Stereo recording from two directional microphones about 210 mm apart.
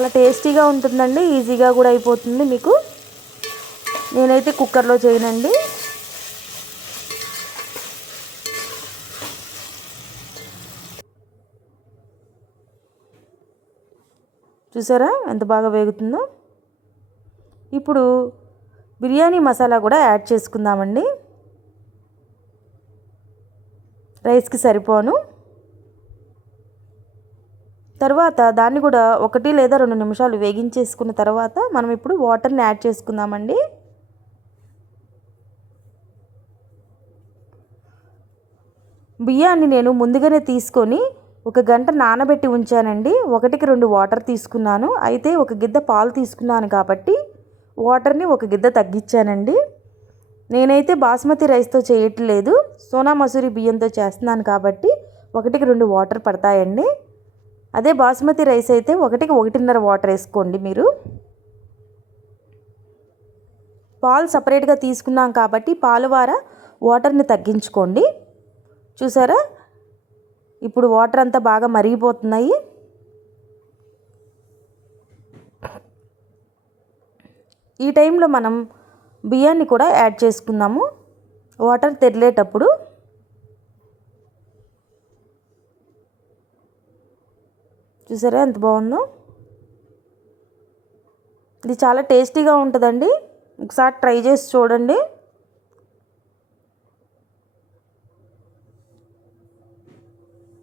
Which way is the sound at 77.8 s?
15° right (ahead or behind).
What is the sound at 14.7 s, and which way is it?
Frying, 15° right (ahead or behind).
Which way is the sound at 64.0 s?
15° right (ahead or behind).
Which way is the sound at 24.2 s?
15° right (ahead or behind).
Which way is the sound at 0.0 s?
15° right (ahead or behind).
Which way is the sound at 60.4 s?
10° right (ahead or behind).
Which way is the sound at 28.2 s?
15° right (ahead or behind).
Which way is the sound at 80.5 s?
10° right (ahead or behind).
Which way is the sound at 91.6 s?
15° right (ahead or behind).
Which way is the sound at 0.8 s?
15° right (ahead or behind).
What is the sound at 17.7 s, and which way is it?
Frying, 15° right (ahead or behind).